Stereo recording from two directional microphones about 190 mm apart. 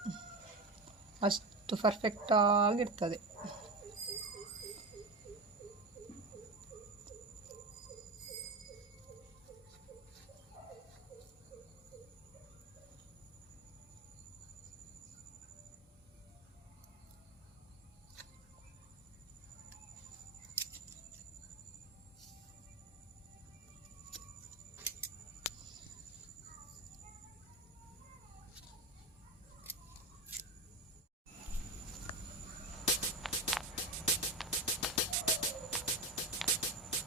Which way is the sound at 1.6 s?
25° right (ahead or behind).